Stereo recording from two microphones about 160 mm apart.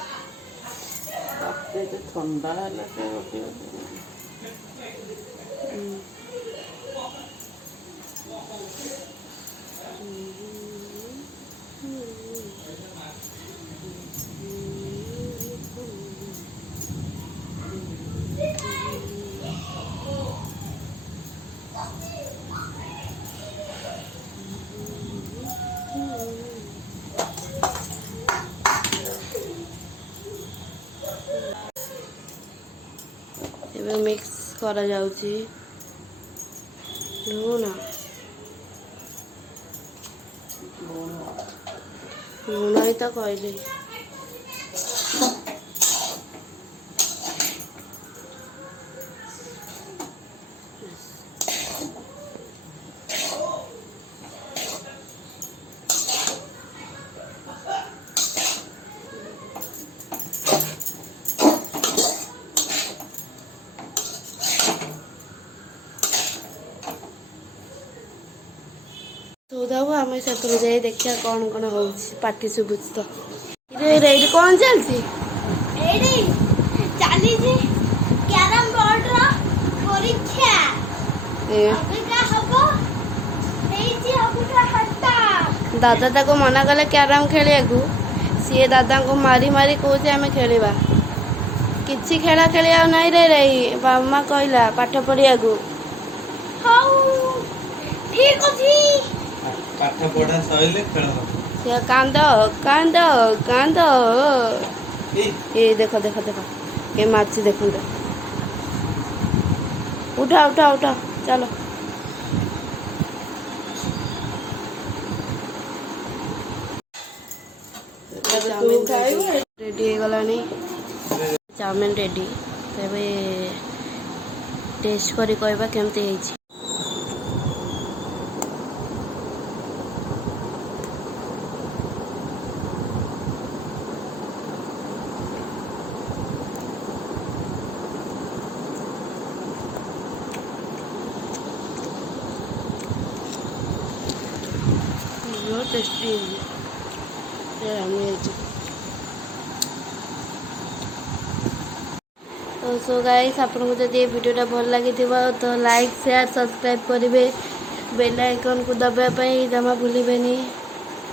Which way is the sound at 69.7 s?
Centre (ahead or behind).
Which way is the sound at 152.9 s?
Centre (ahead or behind).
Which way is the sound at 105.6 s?
5° left (ahead or behind).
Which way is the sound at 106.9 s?
5° left (ahead or behind).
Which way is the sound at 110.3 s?
10° left (ahead or behind).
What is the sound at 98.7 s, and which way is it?
A child's voice, 40° left (ahead or behind).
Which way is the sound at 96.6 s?
5° left (ahead or behind).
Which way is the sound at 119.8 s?
Centre (ahead or behind).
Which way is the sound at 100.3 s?
75° left (ahead or behind).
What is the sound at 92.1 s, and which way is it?
Speech, centre (ahead or behind).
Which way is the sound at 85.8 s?
Centre (ahead or behind).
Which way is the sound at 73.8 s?
5° left (ahead or behind).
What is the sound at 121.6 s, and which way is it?
Speech, 5° left (ahead or behind).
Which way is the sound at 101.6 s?
Centre (ahead or behind).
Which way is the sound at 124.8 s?
10° left (ahead or behind).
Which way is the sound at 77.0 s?
Centre (ahead or behind).